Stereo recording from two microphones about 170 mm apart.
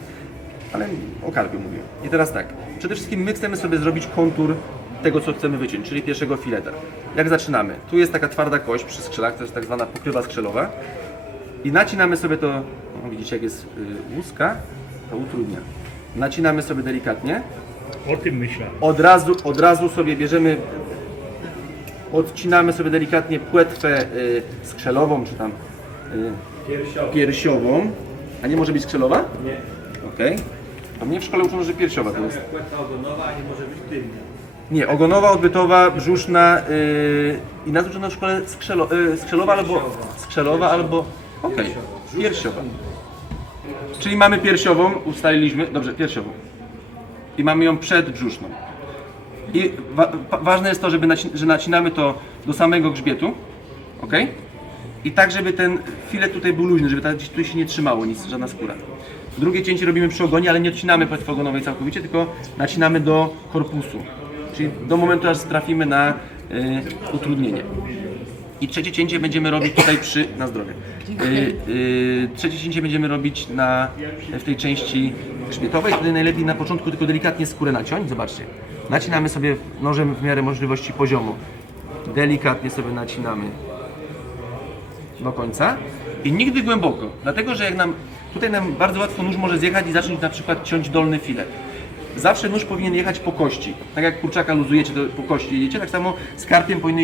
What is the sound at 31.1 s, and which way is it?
A man's voice, 5° right (ahead or behind).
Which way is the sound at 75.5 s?
20° left (ahead or behind).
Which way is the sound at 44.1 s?
5° left (ahead or behind).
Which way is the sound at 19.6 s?
5° right (ahead or behind).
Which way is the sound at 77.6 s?
20° left (ahead or behind).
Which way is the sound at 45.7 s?
10° right (ahead or behind).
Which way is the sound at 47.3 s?
Centre (ahead or behind).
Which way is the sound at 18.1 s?
90° left.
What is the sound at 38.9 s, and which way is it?
Speech, 5° right (ahead or behind).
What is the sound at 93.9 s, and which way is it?
A man's voice, 10° left (ahead or behind).